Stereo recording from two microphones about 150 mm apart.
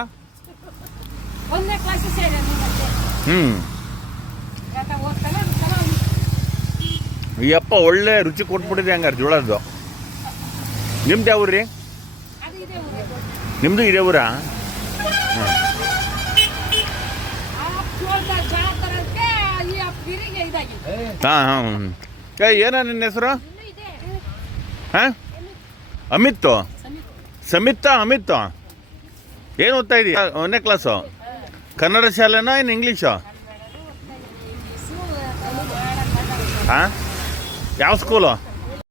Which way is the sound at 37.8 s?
20° right (ahead or behind).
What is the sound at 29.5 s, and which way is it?
Speech, 20° right (ahead or behind).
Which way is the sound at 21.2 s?
20° right (ahead or behind).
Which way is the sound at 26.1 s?
20° right (ahead or behind).